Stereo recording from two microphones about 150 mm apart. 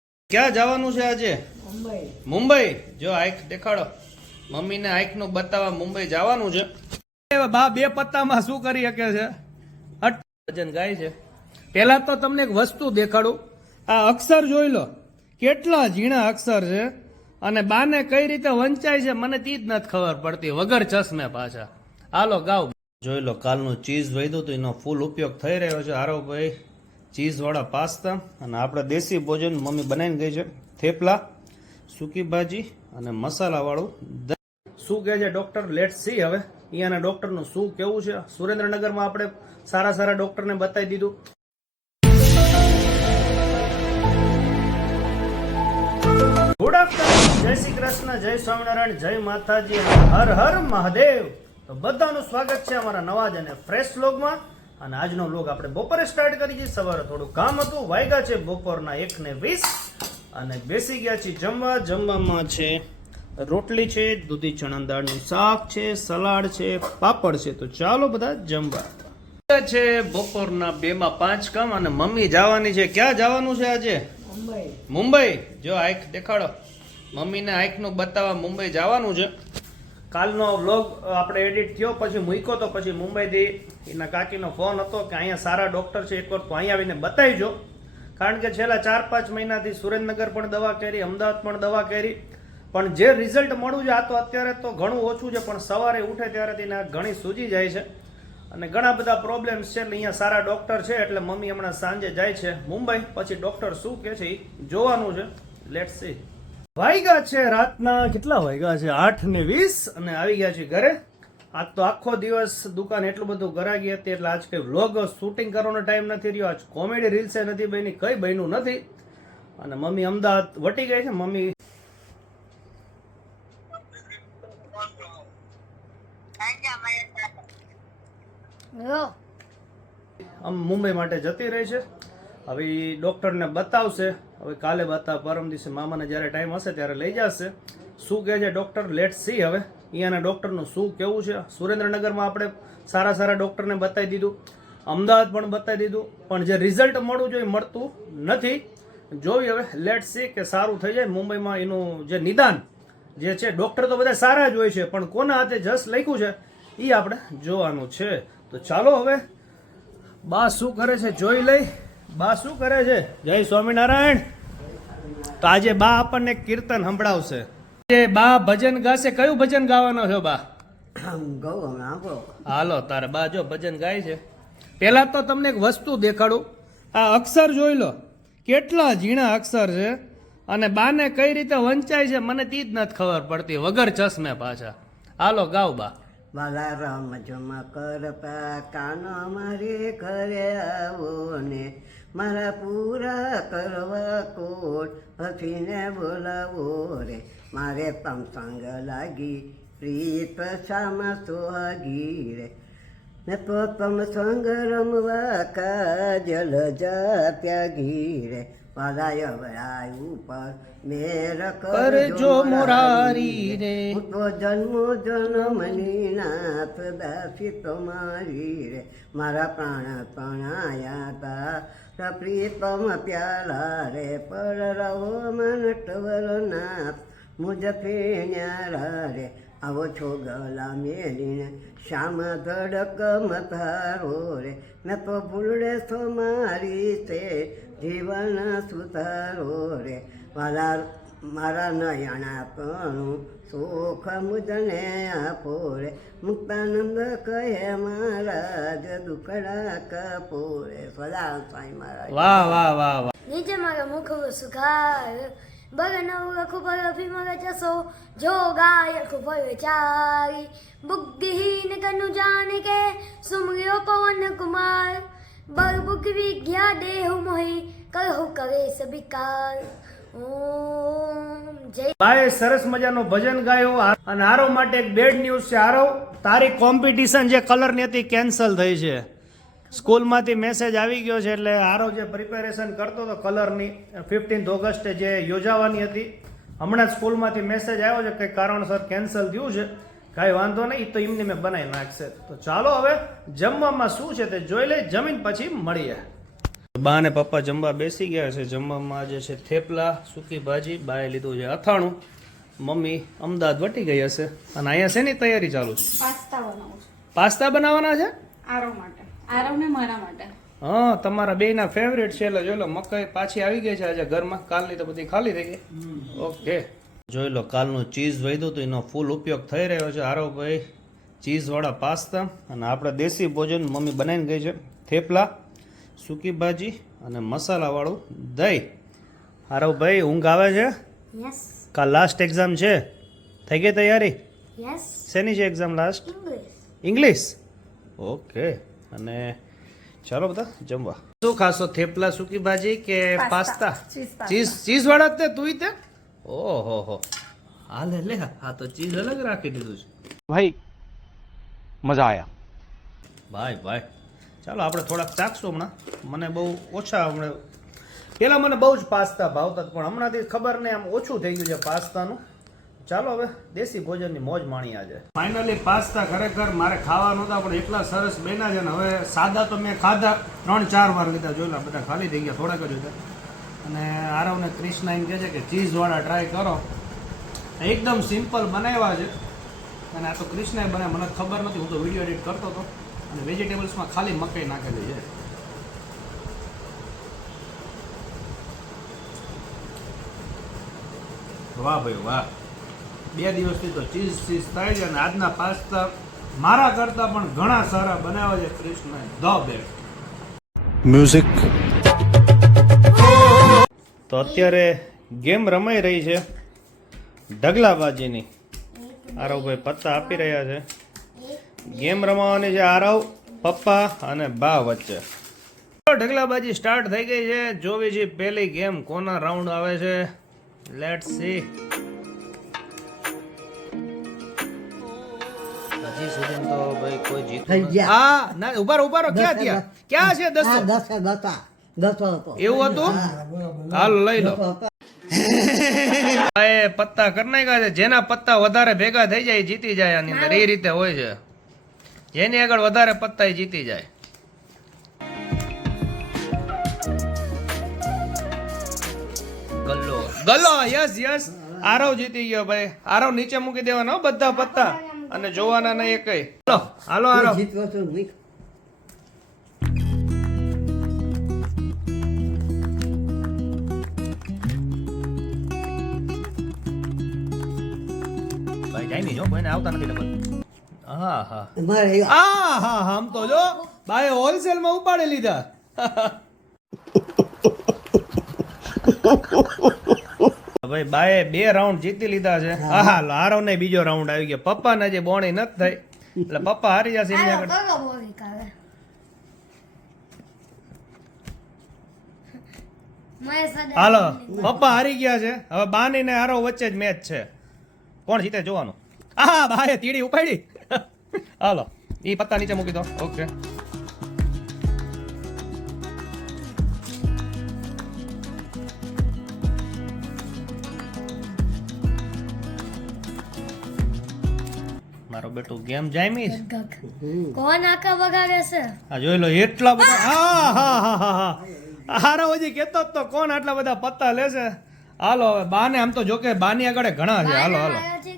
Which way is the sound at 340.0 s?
5° left (ahead or behind).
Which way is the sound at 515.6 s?
Centre (ahead or behind).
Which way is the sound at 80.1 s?
20° left (ahead or behind).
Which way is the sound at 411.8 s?
5° left (ahead or behind).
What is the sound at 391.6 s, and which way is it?
Speech, 15° left (ahead or behind).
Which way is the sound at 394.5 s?
15° left (ahead or behind).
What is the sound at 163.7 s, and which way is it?
A man's voice, 10° left (ahead or behind).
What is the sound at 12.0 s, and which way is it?
A man's voice, 20° left (ahead or behind).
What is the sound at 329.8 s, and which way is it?
Speech, centre (ahead or behind).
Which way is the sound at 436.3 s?
5° left (ahead or behind).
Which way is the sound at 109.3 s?
35° left (ahead or behind).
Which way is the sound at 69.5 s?
Centre (ahead or behind).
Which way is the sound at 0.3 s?
Centre (ahead or behind).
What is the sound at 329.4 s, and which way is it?
Speech, 15° left (ahead or behind).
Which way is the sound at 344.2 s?
20° left (ahead or behind).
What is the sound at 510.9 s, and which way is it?
Music, centre (ahead or behind).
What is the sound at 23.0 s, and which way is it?
Speech, centre (ahead or behind).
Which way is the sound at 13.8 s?
Centre (ahead or behind).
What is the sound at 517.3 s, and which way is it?
A woman's voice, 90° left.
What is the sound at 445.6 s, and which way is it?
Music, centre (ahead or behind).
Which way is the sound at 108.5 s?
Centre (ahead or behind).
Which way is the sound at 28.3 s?
20° left (ahead or behind).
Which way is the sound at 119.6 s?
20° left (ahead or behind).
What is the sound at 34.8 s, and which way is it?
A man's voice, 20° left (ahead or behind).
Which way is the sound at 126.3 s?
Centre (ahead or behind).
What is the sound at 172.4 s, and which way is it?
A man's voice, centre (ahead or behind).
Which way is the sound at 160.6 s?
30° left (ahead or behind).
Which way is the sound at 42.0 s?
Centre (ahead or behind).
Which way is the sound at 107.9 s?
25° left (ahead or behind).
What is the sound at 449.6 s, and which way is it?
A man's voice, centre (ahead or behind).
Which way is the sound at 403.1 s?
Centre (ahead or behind).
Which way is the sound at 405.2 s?
5° left (ahead or behind).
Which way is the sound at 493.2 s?
90° left.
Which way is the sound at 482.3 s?
Centre (ahead or behind).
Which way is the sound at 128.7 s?
20° left (ahead or behind).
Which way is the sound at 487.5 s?
90° left.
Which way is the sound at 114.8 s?
15° left (ahead or behind).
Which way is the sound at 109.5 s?
10° left (ahead or behind).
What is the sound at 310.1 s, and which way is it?
Speech, 5° left (ahead or behind).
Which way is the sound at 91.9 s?
15° left (ahead or behind).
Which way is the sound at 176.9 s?
5° left (ahead or behind).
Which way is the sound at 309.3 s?
25° right (ahead or behind).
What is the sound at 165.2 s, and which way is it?
A man's voice, 5° left (ahead or behind).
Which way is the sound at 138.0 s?
15° left (ahead or behind).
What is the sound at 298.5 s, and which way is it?
Speech, 5° left (ahead or behind).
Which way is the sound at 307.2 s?
5° left (ahead or behind).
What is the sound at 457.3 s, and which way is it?
A man's voice, 75° right (ahead or behind).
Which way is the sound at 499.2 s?
Centre (ahead or behind).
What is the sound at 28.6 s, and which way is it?
Speech, centre (ahead or behind).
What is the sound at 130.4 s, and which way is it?
Speech, 15° left (ahead or behind).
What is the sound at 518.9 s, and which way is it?
Speech, centre (ahead or behind).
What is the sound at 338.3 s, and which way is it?
Speech, 15° right (ahead or behind).